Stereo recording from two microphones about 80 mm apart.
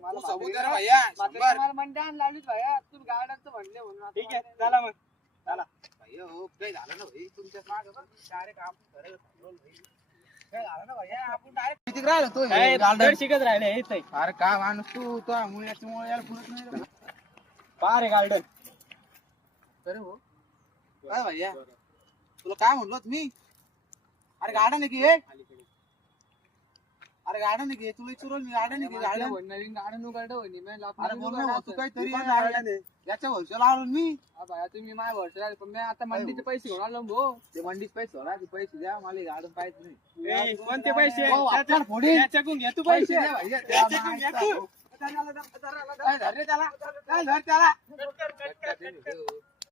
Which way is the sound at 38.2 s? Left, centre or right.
Right.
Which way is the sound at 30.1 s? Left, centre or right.
Right.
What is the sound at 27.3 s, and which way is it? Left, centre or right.
A man's voice, right.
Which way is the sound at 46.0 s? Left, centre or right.
Right.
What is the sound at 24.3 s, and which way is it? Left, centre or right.
A man's voice, right.